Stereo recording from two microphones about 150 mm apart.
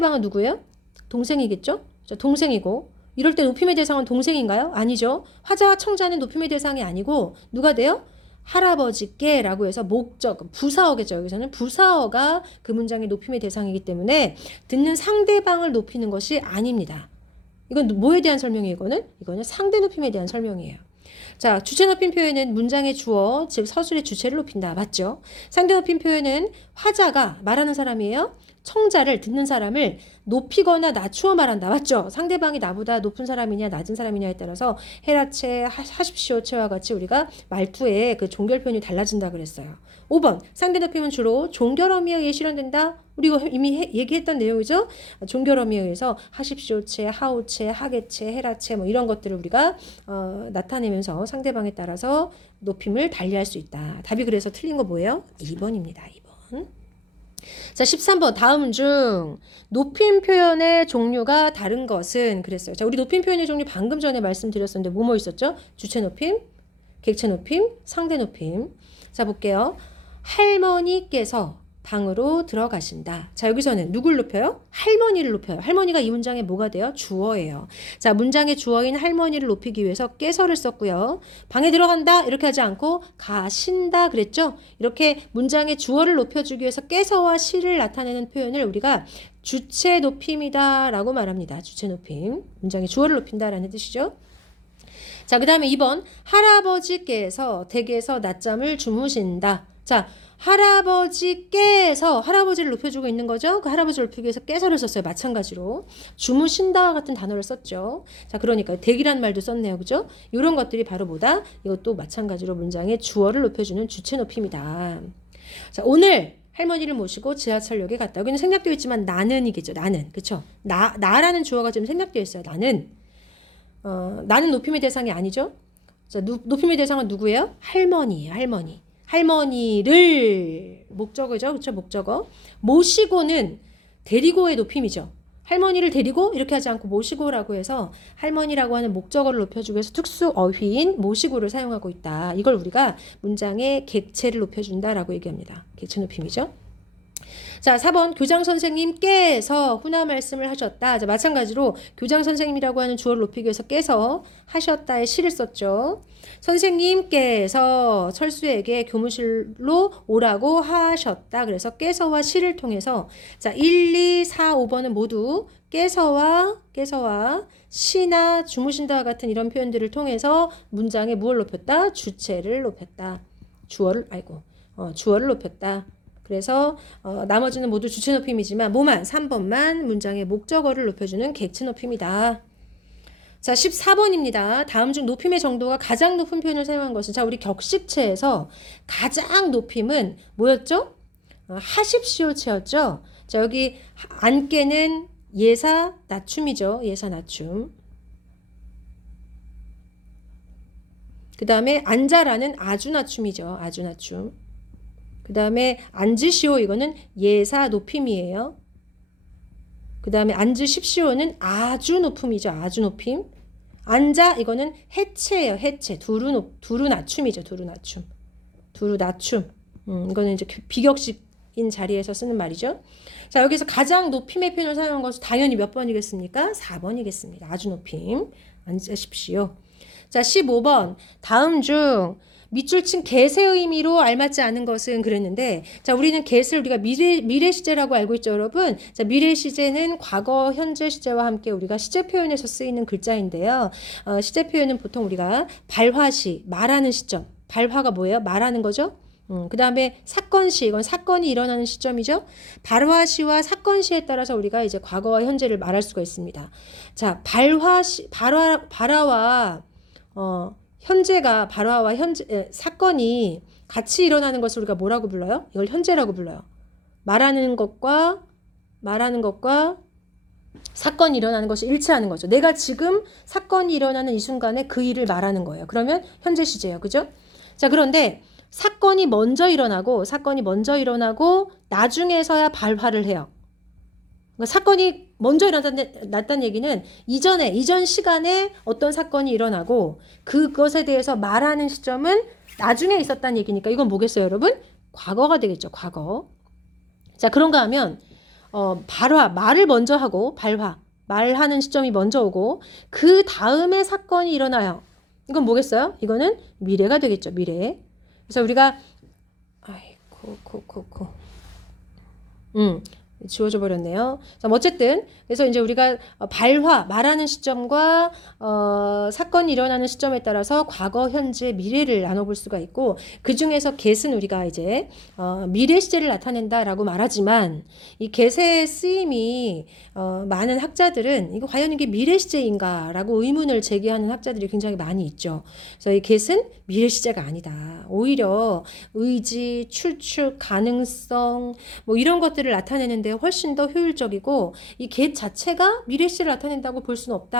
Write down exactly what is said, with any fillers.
상대방은 누구예요? 동생이겠죠? 동생이고 이럴 때 높임의 대상은 동생인가요? 아니죠. 화자와 청자는 높임의 대상이 아니고 누가 돼요? 할아버지께 라고 해서 목적, 부사어겠죠. 여기서는 부사어가 그 문장의 높임의 대상이기 때문에 듣는 상대방을 높이는 것이 아닙니다. 이건 뭐에 대한 설명이에요? 이거는? 이거는 상대 높임에 대한 설명이에요. 자, 주체 높임 표현은 문장의 주어, 즉 서술의 주체를 높인다. 맞죠? 상대 높임 표현은 화자가 말하는 사람이에요. 청자를 듣는 사람을 높이거나 낮추어 말한다. 맞죠? 상대방이 나보다 높은 사람이냐 낮은 사람이냐에 따라서 해라체, 하십시오체와 같이 우리가 말투의 그 종결 표현이 달라진다 그랬어요. 오 번 상대 높임은 주로 종결어미에 의해 실현된다. 우리 이거 이미 해, 얘기했던 내용이죠. 종결어미에 의해서 하십시오체, 하오체, 하게체, 해라체 뭐 이런 것들을 우리가 어, 나타내면서 상대방에 따라서 높임을 달리할 수 있다. 답이 그래서 틀린 거 뭐예요? 이 번입니다. 이 번. 자, 십삼 번 다음 중 높임 표현의 종류가 다른 것은 그랬어요. 자, 우리 높임 표현의 종류 방금 전에 말씀드렸었는데 뭐뭐 있었죠? 주체 높임, 객체 높임, 상대 높임. 자, 볼게요. 할머니께서 방으로 들어가신다. 자, 여기서는 누굴 높여요? 할머니를 높여요. 할머니가 이 문장에 뭐가 돼요? 주어예요. 자, 문장의 주어인 할머니를 높이기 위해서 깨서를 썼고요. 방에 들어간다 이렇게 하지 않고 가신다 그랬죠? 이렇게 문장의 주어를 높여주기 위해서 깨서와 시를 나타내는 표현을 우리가 주체 높임이다 라고 말합니다. 주체 높임. 문장의 주어를 높인다라는 뜻이죠. 자, 그 다음에 이 번 할아버지께서 댁에서 낮잠을 주무신다. 자, 할아버지께서 할아버지를 높여주고 있는 거죠. 그 할아버지를 높이기 위해서 깨서를 썼어요. 마찬가지로 주무신다 같은 단어를 썼죠. 자, 그러니까 댁이란 말도 썼네요. 그죠? 이런 것들이 바로 뭐다? 이것도 마찬가지로 문장의 주어를 높여주는 주체 높임이다. 자, 오늘 할머니를 모시고 지하철역에 갔다. 여기는 생략되어 있지만 나는이겠죠. 나는. 그쵸? 나, 나라는 주어가 지금 생략되어 있어요. 나는. 어, 나는 높임의 대상이 아니죠. 자, 누, 높임의 대상은 누구예요? 할머니예요. 할머니. 할머니를 목적어죠. 그렇죠? 목적어. 모시고는 데리고의 높임이죠. 할머니를 데리고 이렇게 하지 않고 모시고라고 해서 할머니라고 하는 목적어를 높여주기 위해서 특수 어휘인 모시고를 사용하고 있다. 이걸 우리가 문장의 객체를 높여준다라고 얘기합니다. 객체 높임이죠. 자, 사 번 교장 선생님께서 훈화 말씀을 하셨다. 자, 마찬가지로 교장 선생님이라고 하는 주어를 높이기 위해서 깨서 하셨다의 시를 썼죠. 선생님께서 철수에게 교무실로 오라고 하셨다. 그래서 깨서와 시를 통해서 자, 일, 이, 사, 오 번은 모두 깨서와 깨서와 시나 주무신다와 같은 이런 표현들을 통해서 문장에 무엇을 높였다? 주체를 높였다. 주어를 아이고 어, 주어를 높였다. 그래서 어, 나머지는 모두 주체 높임이지만 뭐만 삼 번만 문장의 목적어를 높여주는 객체 높임이다. 자, 십사 번입니다. 다음 중 높임의 정도가 가장 높은 표현을 사용한 것은, 자, 우리 격식체에서 가장 높임은 뭐였죠? 어, 하십시오체였죠. 자, 여기 안께는 예사 낮춤이죠. 예사 낮춤. 그 다음에 앉아라는 아주 낮춤이죠. 아주 낮춤. 그 다음에 앉으시오, 이거는 예사 높임이에요. 그 다음에 앉으십시오는 아주 높음이죠. 아주 높임. 앉아, 이거는 해체예요. 해체. 두루, 높, 두루 낮춤이죠. 두루 낮춤. 두루 낮춤. 음, 이거는 이제 비격식인 자리에서 쓰는 말이죠. 자, 여기서 가장 높임의 표현을 사용한 것은 당연히 몇 번이겠습니까? 사 번이겠습니다. 아주 높임. 앉으십시오. 자, 십오 번. 다음 중 밑줄친 get의 의미로 알맞지 않은 것은 그랬는데, 자, 우리는 get을 우리가 미래, 미래 시제라고 알고 있죠, 여러분. 자, 미래 시제는 과거, 현재 시제와 함께 우리가 시제 표현에서 쓰이는 글자인데요. 어, 시제 표현은 보통 우리가 발화시, 말하는 시점. 발화가 뭐예요? 말하는 거죠. 음, 그 다음에 사건시, 이건 사건이 일어나는 시점이죠. 발화시와 사건시에 따라서 우리가 이제 과거와 현재를 말할 수가 있습니다. 자, 발화시, 발화, 발화와, 어, 현재가, 발화와 현재, 에, 사건이 같이 일어나는 것을 우리가 뭐라고 불러요? 이걸 현재라고 불러요. 말하는 것과, 말하는 것과 사건이 일어나는 것이 일치하는 거죠. 내가 지금 사건이 일어나는 이 순간에 그 일을 말하는 거예요. 그러면 현재 시제예요. 그죠? 자, 그런데 사건이 먼저 일어나고, 사건이 먼저 일어나고, 나중에서야 발화를 해요. 그러니까 사건이 먼저 일어났다는 얘기는 이전에, 이전 시간에 어떤 사건이 일어나고, 그것에 대해서 말하는 시점은 나중에 있었다는 얘기니까 이건 뭐겠어요, 여러분? 과거가 되겠죠, 과거. 자, 그런가 하면, 어, 발화, 말을 먼저 하고, 발화, 말하는 시점이 먼저 오고, 그 다음에 사건이 일어나요. 이건 뭐겠어요? 이거는 미래가 되겠죠, 미래. 그래서 우리가 아이고 코코코 음 지워져 버렸네요. 자, 어쨌든 그래서 이제 우리가 발화 말하는 시점과 어, 사건이 일어나는 시점에 따라서 과거, 현재, 미래를 나눠볼 수가 있고, 그 중에서 get은 우리가 이제 어, 미래 시제를 나타낸다라고 말하지만, 이 get의 쓰임이 어, 많은 학자들은 이거 과연 이게 미래 시제인가라고 의문을 제기하는 학자들이 굉장히 많이 있죠. 그래서 이 get은 미래 시제가 아니다. 오히려 의지, 추측, 가능성 뭐 이런 것들을 나타내는데 훨씬 더 효율적이고, 이 get 자체가 미래 시제를 나타낸다고 볼 수는 없다.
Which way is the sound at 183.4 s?
40° left (ahead or behind).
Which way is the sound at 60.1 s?
10° left (ahead or behind).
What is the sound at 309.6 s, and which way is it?
Speech, 40° left (ahead or behind).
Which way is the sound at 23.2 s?
45° left (ahead or behind).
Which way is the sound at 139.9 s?
20° left (ahead or behind).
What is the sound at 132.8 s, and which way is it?
A woman's voice, 30° left (ahead or behind).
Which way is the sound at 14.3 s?
45° left (ahead or behind).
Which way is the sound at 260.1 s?
45° left (ahead or behind).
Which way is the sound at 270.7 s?
25° left (ahead or behind).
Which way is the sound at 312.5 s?
35° left (ahead or behind).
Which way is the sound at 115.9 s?
35° left (ahead or behind).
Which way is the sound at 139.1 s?
40° left (ahead or behind).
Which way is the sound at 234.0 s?
45° left (ahead or behind).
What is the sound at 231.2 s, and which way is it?
A woman's voice, 20° left (ahead or behind).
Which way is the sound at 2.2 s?
30° left (ahead or behind).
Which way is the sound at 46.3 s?
35° left (ahead or behind).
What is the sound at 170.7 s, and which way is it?
Speech, 30° left (ahead or behind).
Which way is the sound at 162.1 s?
40° left (ahead or behind).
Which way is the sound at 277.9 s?
30° left (ahead or behind).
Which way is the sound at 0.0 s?
45° left (ahead or behind).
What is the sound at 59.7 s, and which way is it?
A woman's voice, 35° left (ahead or behind).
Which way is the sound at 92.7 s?
40° left (ahead or behind).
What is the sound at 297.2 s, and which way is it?
A woman's voice, 30° left (ahead or behind).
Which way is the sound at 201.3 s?
40° left (ahead or behind).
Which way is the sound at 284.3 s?
30° left (ahead or behind).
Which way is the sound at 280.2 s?
35° left (ahead or behind).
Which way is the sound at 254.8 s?
35° left (ahead or behind).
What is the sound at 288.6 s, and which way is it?
A woman's voice, 40° left (ahead or behind).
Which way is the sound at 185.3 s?
45° left (ahead or behind).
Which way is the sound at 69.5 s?
40° left (ahead or behind).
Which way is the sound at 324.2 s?
35° left (ahead or behind).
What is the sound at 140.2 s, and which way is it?
Speech, 35° left (ahead or behind).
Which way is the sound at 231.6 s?
10° left (ahead or behind).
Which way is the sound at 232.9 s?
35° left (ahead or behind).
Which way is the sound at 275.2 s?
35° left (ahead or behind).